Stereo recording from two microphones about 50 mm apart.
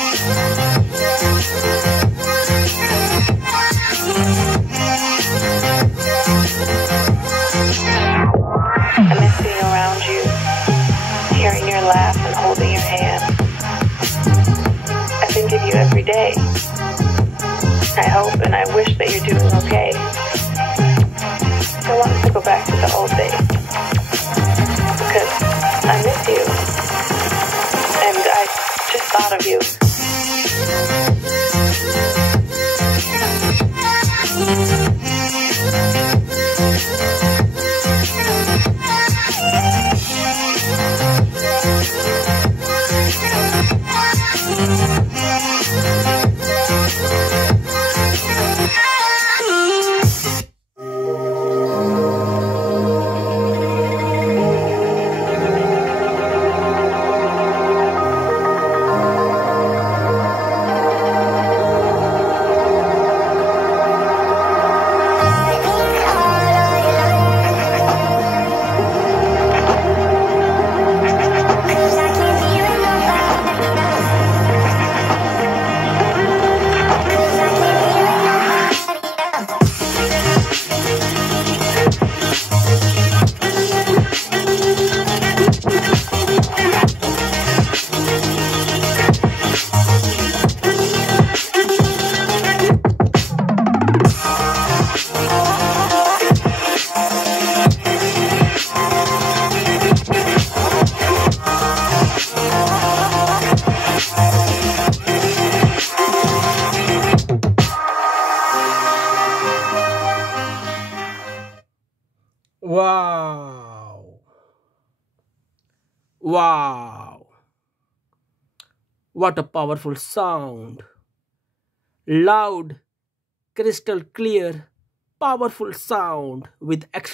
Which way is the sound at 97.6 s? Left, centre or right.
Right.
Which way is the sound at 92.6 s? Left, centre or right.
Centre.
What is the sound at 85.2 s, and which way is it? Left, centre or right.
Music, centre.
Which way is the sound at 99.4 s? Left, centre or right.
Centre.